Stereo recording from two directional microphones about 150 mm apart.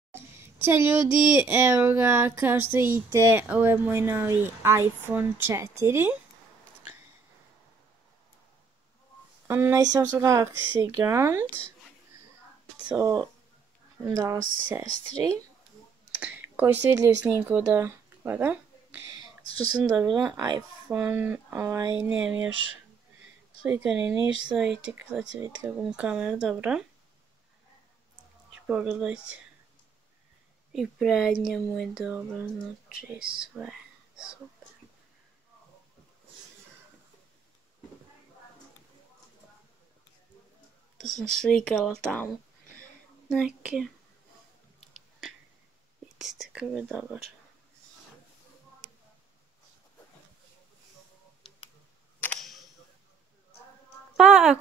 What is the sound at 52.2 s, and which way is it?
Camera, 5° left (ahead or behind).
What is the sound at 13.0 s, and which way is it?
Speech, 25° right (ahead or behind).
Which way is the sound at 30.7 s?
Centre (ahead or behind).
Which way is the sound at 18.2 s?
15° right (ahead or behind).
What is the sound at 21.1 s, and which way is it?
Speech, 10° right (ahead or behind).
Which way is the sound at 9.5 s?
20° right (ahead or behind).